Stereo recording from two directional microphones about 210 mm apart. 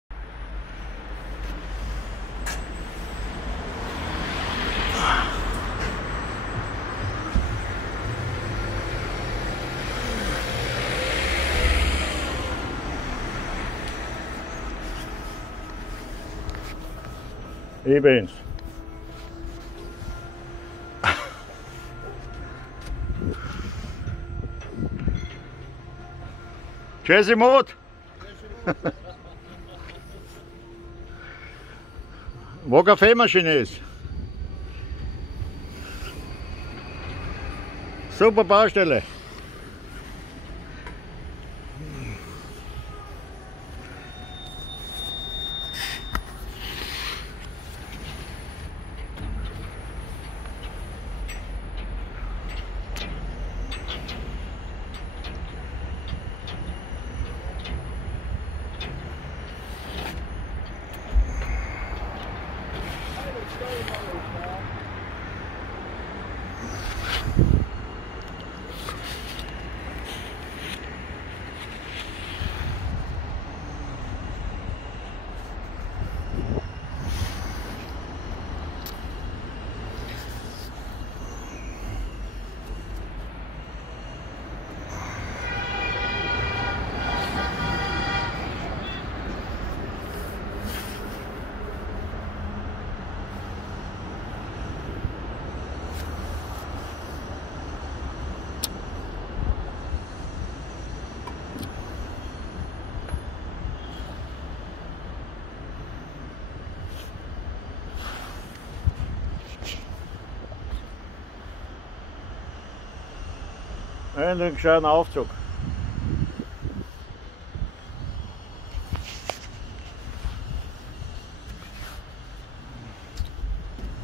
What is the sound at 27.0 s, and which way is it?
A man's voice, 5° right (ahead or behind).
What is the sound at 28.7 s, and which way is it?
A man's voice, 20° right (ahead or behind).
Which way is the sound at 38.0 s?
15° right (ahead or behind).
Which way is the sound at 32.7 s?
25° right (ahead or behind).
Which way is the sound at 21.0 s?
Centre (ahead or behind).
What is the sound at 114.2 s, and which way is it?
Speech, 10° right (ahead or behind).